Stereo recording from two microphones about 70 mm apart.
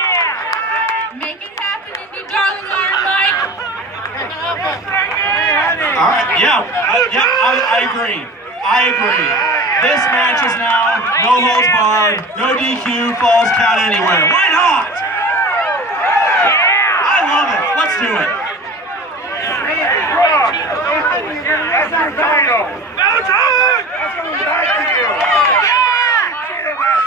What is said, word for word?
Yeah. Make it happen, Indy darling, Iron Mike. All right, yeah, uh, yeah, I, I agree. I agree. This match is now no holds barred, no D Q, falls count anywhere. Why not? I love it. Let's do it. That's our title. No time. That's coming back to you.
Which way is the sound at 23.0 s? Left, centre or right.
Left.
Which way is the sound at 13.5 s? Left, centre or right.
Centre.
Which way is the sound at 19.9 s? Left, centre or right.
Left.